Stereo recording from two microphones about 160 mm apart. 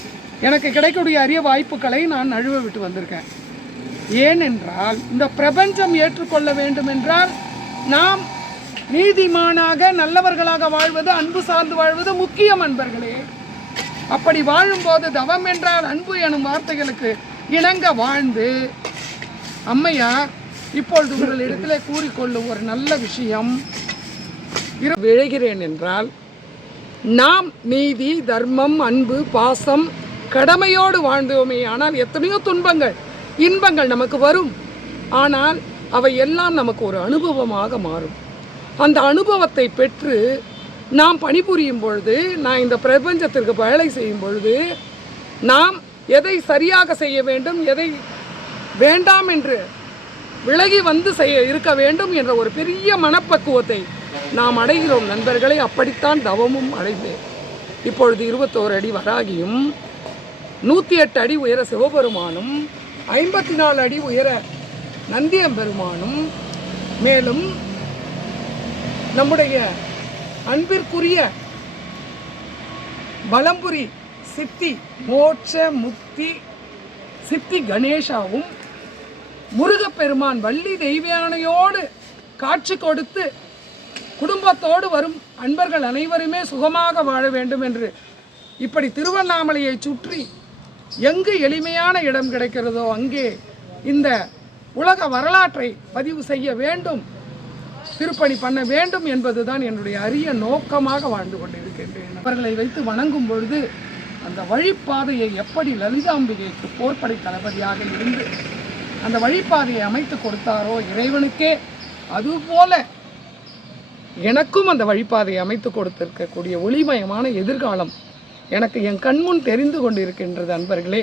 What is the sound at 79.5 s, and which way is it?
Speech, 10° left (ahead or behind).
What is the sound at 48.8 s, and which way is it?
Speech, 20° left (ahead or behind).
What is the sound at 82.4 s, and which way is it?
Speech, 5° left (ahead or behind).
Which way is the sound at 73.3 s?
15° left (ahead or behind).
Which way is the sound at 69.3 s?
45° left (ahead or behind).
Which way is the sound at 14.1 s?
10° left (ahead or behind).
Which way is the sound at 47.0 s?
35° left (ahead or behind).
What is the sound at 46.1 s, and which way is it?
Speech, 30° left (ahead or behind).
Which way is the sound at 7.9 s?
10° left (ahead or behind).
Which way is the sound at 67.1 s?
20° left (ahead or behind).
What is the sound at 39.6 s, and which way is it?
Speech, 35° left (ahead or behind).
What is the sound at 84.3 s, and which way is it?
Speech, 5° left (ahead or behind).